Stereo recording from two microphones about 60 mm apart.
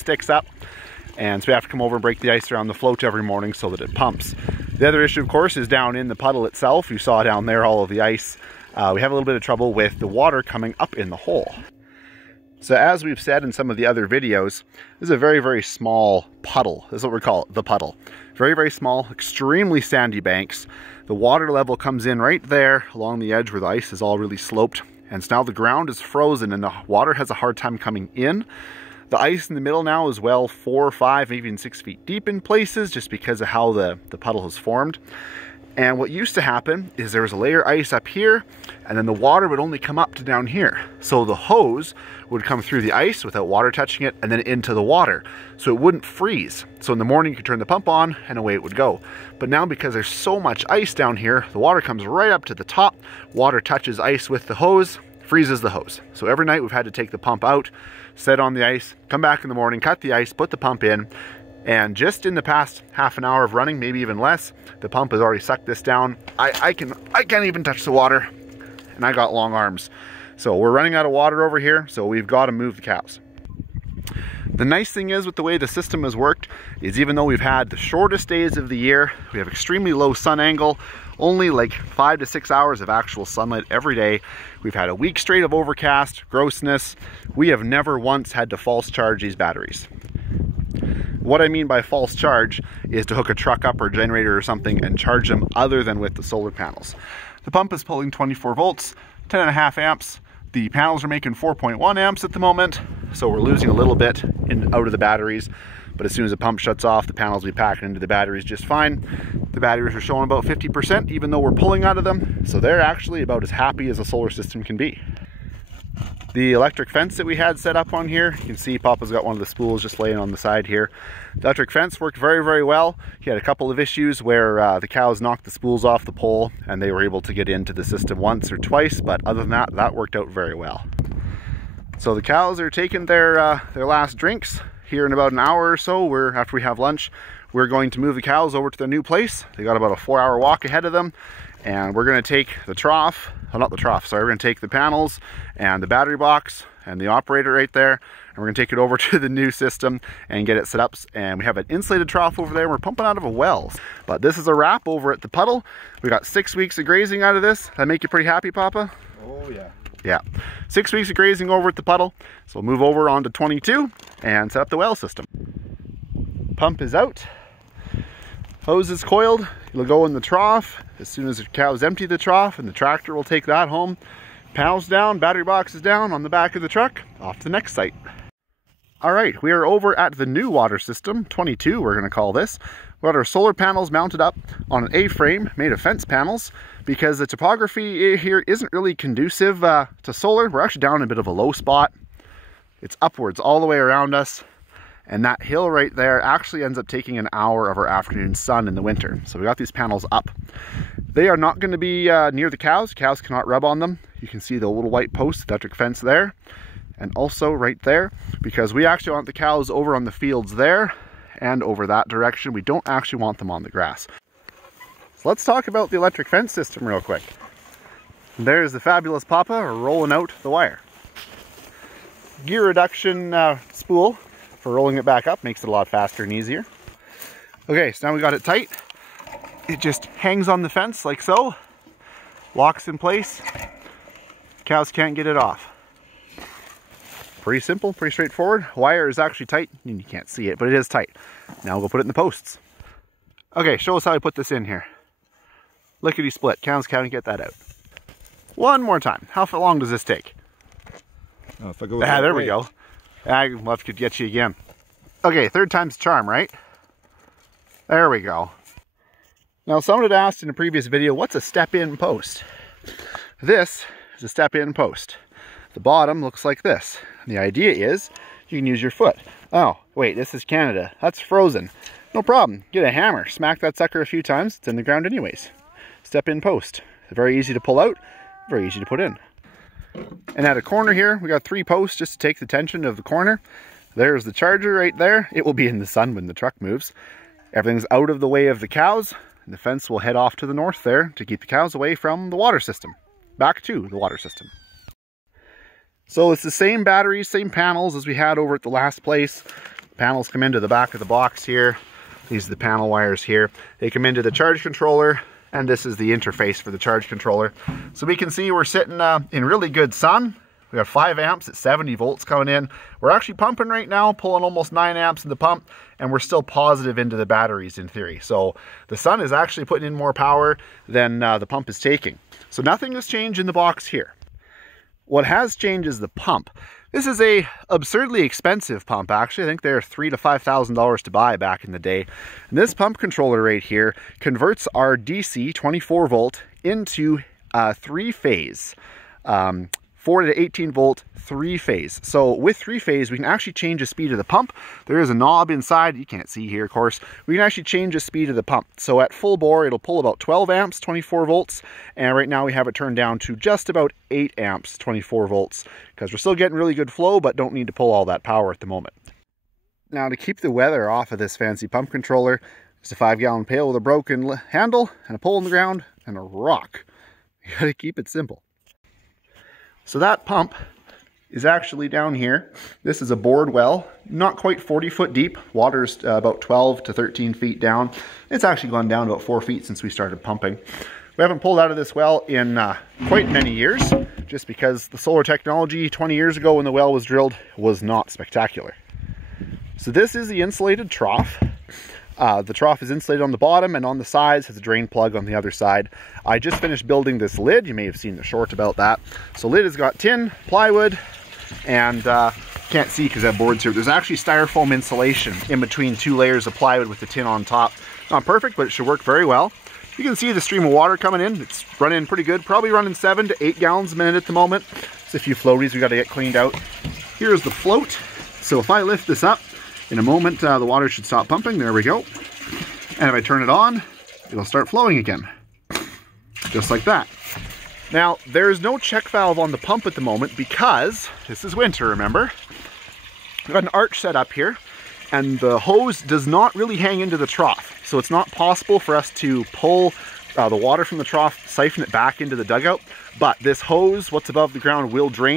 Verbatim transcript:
sticks up, and so we have to come over and break the ice around the float every morning so that it pumps. The other issue, of course, is down in the puddle itself. You saw down there all of the ice. Uh, we have a little bit of trouble with the water coming up in the hole. So as we've said in some of the other videos, this is a very, very small puddle. This is what we call it, the puddle. Very, very small, extremely sandy banks. The water level comes in right there along the edge where the ice is all really sloped. And so now the ground is frozen and the water has a hard time coming in. The ice in the middle now is well four, five, maybe even six feet deep in places just because of how the, the puddle has formed. And what used to happen is there was a layer of ice up here, and then the water would only come up to down here. So the hose would come through the ice without water touching it, and then into the water. So it wouldn't freeze. So in the morning you could turn the pump on, and away it would go. But now because there's so much ice down here, the water comes right up to the top, water touches ice with the hose, freezes the hose. So every night we've had to take the pump out, set on the ice, come back in the morning, cut the ice, put the pump in, and just in the past half an hour of running, maybe even less, the pump has already sucked this down. I, I, can, I can't even touch the water, and I got long arms. So we're running out of water over here, so we've got to move the cows. The nice thing is with the way the system has worked is even though we've had the shortest days of the year, we have extremely low sun angle, only like five to six hours of actual sunlight every day. We've had a week straight of overcast, grossness. We have never once had to false charge these batteries. What I mean by false charge is to hook a truck up or a generator or something and charge them other than with the solar panels. The pump is pulling twenty-four volts, ten and a half amps. The panels are making four point one amps at the moment, so we're losing a little bit in out of the batteries. But as soon as the pump shuts off, the panels will be packing into the batteries just fine. The batteries are showing about fifty percent, even though we're pulling out of them. So they're actually about as happy as a solar system can be. The electric fence that we had set up on here, you can see Papa's got one of the spools just laying on the side here. The electric fence worked very, very well. He had a couple of issues where uh, the cows knocked the spools off the pole and they were able to get into the system once or twice, but other than that, that worked out very well. So the cows are taking their, uh, their last drinks. Here in about an hour or so, we're, after we have lunch, we're going to move the cows over to their new place. They got about a four hour walk ahead of them. And we're going to take the trough, well not the trough, sorry, we're going to take the panels and the battery box and the operator right there, and we're going to take it over to the new system and get it set up. And we have an insulated trough over there. We're pumping out of a well. But this is a wrap over at the puddle. We got six weeks of grazing out of this. That make you pretty happy, Papa? Oh yeah. Yeah, six weeks of grazing over at the puddle. So we'll move over on to twenty-two and set up the well system. Pump is out. Hose is coiled. It'll go in the trough as soon as the cows empty the trough, and the tractor will take that home. Panels down, battery box is down on the back of the truck, off to the next site. All right, we are over at the new water system, twenty-two we're gonna call this. We got our solar panels mounted up on an A-frame made of fence panels because the topography here isn't really conducive uh, to solar. We're actually down in a bit of a low spot. It's upwards all the way around us. And that hill right there actually ends up taking an hour of our afternoon sun in the winter. So we got these panels up. They are not going to be uh, near the cows. Cows cannot rub on them. You can see the little white post, the electric fence there. And also right there, because we actually want the cows over on the fields there and over that direction. We don't actually want them on the grass. So let's talk about the electric fence system real quick. And there's the fabulous Papa rolling out the wire. Gear reduction uh, spool for rolling it back up, makes it a lot faster and easier. Okay, so now we got it tight. It just hangs on the fence like so, locks in place. Cows can't get it off. Pretty simple, pretty straightforward. Wire is actually tight. You can't see it, but it is tight. Now we'll go put it in the posts. Okay, show us how I put this in here. Lickety split. Counts, count, get that out. One more time. How long does this take? Oh, if I go ah, there way. we go. I love could get you again. Okay, third time's charm, right? There we go. Now, someone had asked in a previous video, what's a step-in post? This is a step-in post. The bottom looks like this. The idea is you can use your foot. Oh, wait, this is Canada. That's frozen. No problem. Get a hammer, smack that sucker a few times. It's in the ground anyways. Step-in post. Very easy to pull out, very easy to put in. And at a corner here, we got three posts just to take the tension of the corner. There's the charger right there. It will be in the sun when the truck moves. Everything's out of the way of the cows. And the fence will head off to the north there to keep the cows away from the water system. Back to the water system. So it's the same batteries, same panels as we had over at the last place. Panels come into the back of the box here. These are the panel wires here. They come into the charge controller, and this is the interface for the charge controller. So we can see we're sitting uh, in really good sun. We have five amps at seventy volts coming in. We're actually pumping right now, pulling almost nine amps in the pump, and we're still positive into the batteries in theory. So the sun is actually putting in more power than uh, the pump is taking. So nothing has changed in the box here. What has changed is the pump. This is a absurdly expensive pump, actually. I think they're three to five thousand dollars to buy back in the day. And this pump controller right here converts our D C twenty-four volt into uh, three phase, um, four to eighteen volt, three phase. So with three phase, we can actually change the speed of the pump. There is a knob inside. You can't see here, of course. We can actually change the speed of the pump. So at full bore, it'll pull about twelve amps, twenty-four volts. And right now we have it turned down to just about eight amps, twenty-four volts, because we're still getting really good flow, but don't need to pull all that power at the moment. Now, to keep the weather off of this fancy pump controller, it's a five gallon pail with a broken handle and a pole in the ground and a rock. You gotta keep it simple. So that pump is actually down here. This is a bored well, not quite forty foot deep. Water's uh, about twelve to thirteen feet down. It's actually gone down about four feet since we started pumping. We haven't pulled out of this well in uh, quite many years, just because the solar technology twenty years ago when the well was drilled was not spectacular. So this is the insulated trough. Uh, the trough is insulated on the bottom and on the sides, has a drain plug on the other side. I just finished building this lid. You may have seen the short about that. So lid has got tin, plywood, and uh, can't see because I have boards here. There's actually styrofoam insulation in between two layers of plywood with the tin on top. Not perfect, but it should work very well. You can see the stream of water coming in. It's running pretty good. Probably running seven to eight gallons a minute at the moment. There's a few floaties we got to get cleaned out. Here's the float. So if I lift this up, in a moment, uh, the water should stop pumping. There we go. And if I turn it on, it'll start flowing again. Just like that. Now, there's no check valve on the pump at the moment because this is winter, remember? We've got an arch set up here, and the hose does not really hang into the trough. So it's not possible for us to pull uh, the water from the trough, siphon it back into the dugout. But this hose, what's above the ground, will drain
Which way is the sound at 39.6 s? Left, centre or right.
Left.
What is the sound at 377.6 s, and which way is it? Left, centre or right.
Speech, left.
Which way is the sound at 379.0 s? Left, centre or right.
Left.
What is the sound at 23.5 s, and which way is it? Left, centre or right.
Speech, centre.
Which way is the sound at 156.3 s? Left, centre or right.
Left.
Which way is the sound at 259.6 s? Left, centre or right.
Left.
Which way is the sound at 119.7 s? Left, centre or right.
Left.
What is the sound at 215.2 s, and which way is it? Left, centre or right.
Speech, left.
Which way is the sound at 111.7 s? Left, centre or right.
Left.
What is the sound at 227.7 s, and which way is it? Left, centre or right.
Speech, centre.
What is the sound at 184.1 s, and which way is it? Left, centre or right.
Speech, left.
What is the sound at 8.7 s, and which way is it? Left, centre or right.
Speech, left.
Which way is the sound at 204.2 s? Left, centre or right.
Left.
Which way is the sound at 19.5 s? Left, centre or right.
Left.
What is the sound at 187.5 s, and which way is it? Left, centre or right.
Speech, left.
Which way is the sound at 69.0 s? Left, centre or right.
Centre.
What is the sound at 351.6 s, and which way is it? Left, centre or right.
Speech, centre.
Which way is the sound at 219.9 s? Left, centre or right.
Left.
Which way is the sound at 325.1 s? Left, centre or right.
Left.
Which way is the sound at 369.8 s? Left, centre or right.
Left.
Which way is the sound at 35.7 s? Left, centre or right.
Left.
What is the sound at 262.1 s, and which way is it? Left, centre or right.
Speech, left.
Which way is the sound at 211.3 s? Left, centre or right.
Left.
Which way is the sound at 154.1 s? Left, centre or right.
Left.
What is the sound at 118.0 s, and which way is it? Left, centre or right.
Speech, left.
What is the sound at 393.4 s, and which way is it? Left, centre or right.
Speech, left.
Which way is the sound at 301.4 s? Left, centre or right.
Left.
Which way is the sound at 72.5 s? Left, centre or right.
Centre.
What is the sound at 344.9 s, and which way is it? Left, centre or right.
Speech, centre.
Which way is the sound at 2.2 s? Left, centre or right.
Left.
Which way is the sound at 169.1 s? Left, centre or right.
Left.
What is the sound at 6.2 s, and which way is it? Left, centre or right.
Speech, left.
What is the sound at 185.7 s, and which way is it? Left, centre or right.
Speech, left.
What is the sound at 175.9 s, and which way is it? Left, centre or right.
Speech, left.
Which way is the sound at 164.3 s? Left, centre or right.
Left.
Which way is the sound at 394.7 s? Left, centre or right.
Left.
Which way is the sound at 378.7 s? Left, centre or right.
Left.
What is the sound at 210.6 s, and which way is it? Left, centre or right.
Speech, left.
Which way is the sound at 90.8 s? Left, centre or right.
Left.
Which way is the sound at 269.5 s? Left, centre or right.
Left.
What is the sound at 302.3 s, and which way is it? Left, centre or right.
Speech, left.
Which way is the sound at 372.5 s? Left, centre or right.
Left.